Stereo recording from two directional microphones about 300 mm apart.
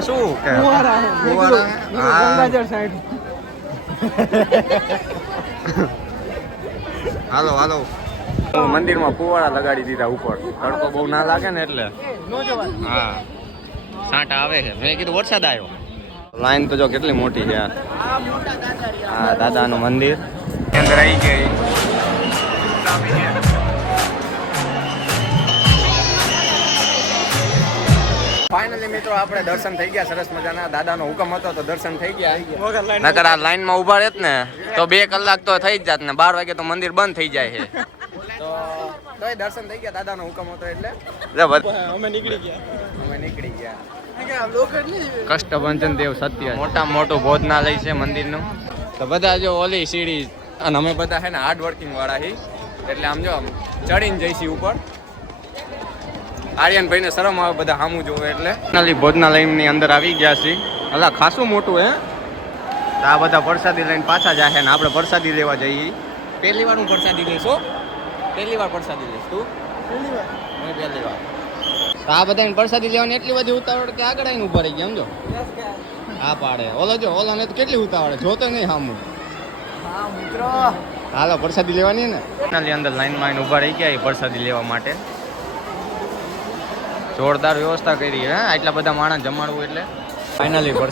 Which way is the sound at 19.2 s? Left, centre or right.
Centre.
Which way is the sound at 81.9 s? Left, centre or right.
Centre.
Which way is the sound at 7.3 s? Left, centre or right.
Centre.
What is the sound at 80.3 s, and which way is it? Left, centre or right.
Speech, centre.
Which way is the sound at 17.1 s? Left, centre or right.
Centre.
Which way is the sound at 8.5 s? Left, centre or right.
Centre.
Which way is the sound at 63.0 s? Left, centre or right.
Centre.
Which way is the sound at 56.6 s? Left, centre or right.
Centre.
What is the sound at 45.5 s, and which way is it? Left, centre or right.
Speech, centre.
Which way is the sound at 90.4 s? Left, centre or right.
Centre.